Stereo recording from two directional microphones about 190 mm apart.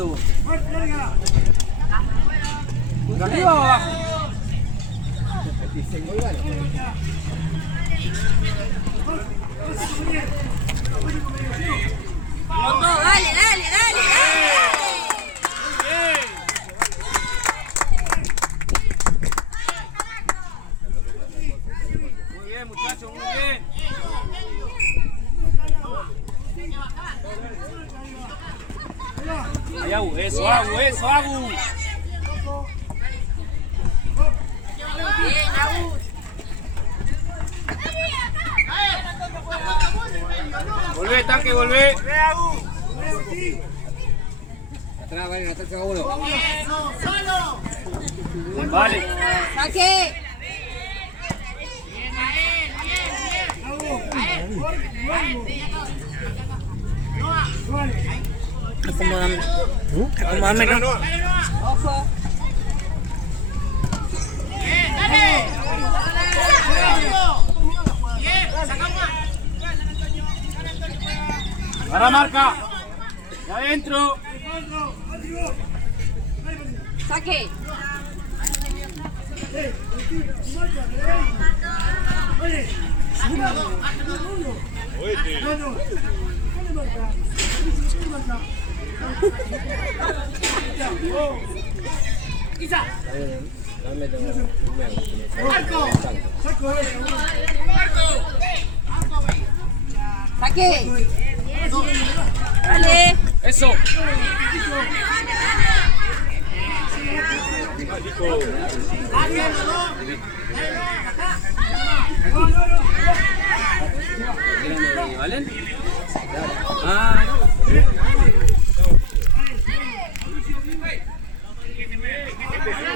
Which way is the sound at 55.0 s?
80° left.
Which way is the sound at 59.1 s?
Centre (ahead or behind).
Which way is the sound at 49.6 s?
10° right (ahead or behind).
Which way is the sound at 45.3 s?
45° left (ahead or behind).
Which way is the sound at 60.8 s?
55° left (ahead or behind).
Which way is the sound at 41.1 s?
20° left (ahead or behind).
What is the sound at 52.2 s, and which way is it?
Run, 75° left (ahead or behind).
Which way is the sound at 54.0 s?
80° left.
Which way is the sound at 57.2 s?
70° left (ahead or behind).